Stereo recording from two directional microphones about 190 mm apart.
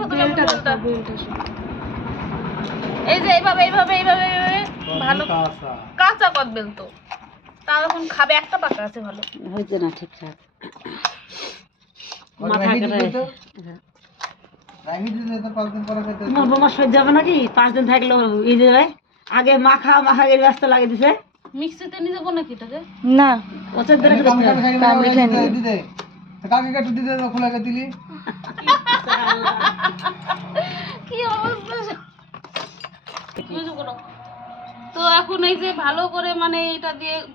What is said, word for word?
বেলটা বেলটা এই যে এইভাবে এইভাবে এইভাবে ভালো কাঁচা কদবেল তো তা এখন খাবে একটা পাকা আছে ভালো হইছে না ঠিকঠাক মাথা করে রাইমি দিতে তো পাঁচ দিন পরে খেতে না বাবা সহ্য হবে নাকি পাঁচ দিন থাকলে এই যে ভাই আগে মাখা মাখা গেলে ব্যস্ত লাগে দিছে মিক্সিতে নিয়ে যাব নাকি এটাকে না ওচে ধরে কামড়ে খেয়ে দিতে কাকে কাটু দিতে খোলাকে দিলি কি অবস্থা তো এখন এই যে ভালো করে মানে এটা দিয়ে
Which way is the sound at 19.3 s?
70° left (ahead or behind).